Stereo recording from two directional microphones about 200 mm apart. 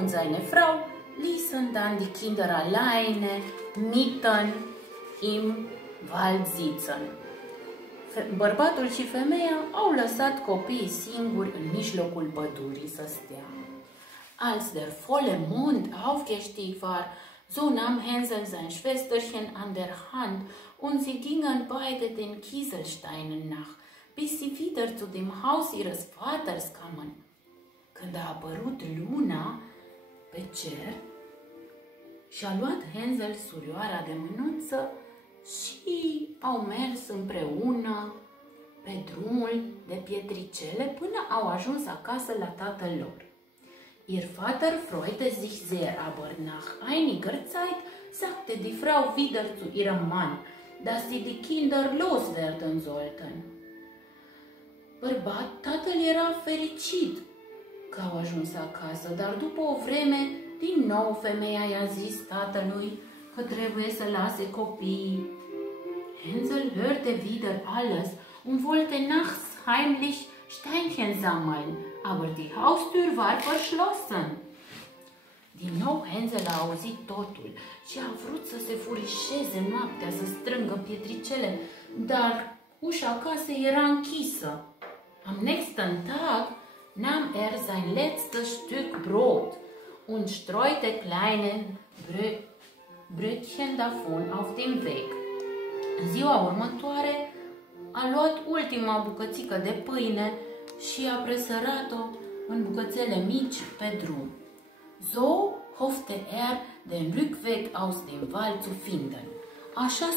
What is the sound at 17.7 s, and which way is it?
Speech, 20° left (ahead or behind).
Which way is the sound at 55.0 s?
15° left (ahead or behind).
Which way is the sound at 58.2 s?
15° left (ahead or behind).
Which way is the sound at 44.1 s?
15° left (ahead or behind).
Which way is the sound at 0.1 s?
15° left (ahead or behind).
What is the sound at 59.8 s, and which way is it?
A woman's voice, 15° left (ahead or behind).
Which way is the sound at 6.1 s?
15° left (ahead or behind).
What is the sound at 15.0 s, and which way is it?
Speech, 15° left (ahead or behind).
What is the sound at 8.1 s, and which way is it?
A woman's voice, 15° left (ahead or behind).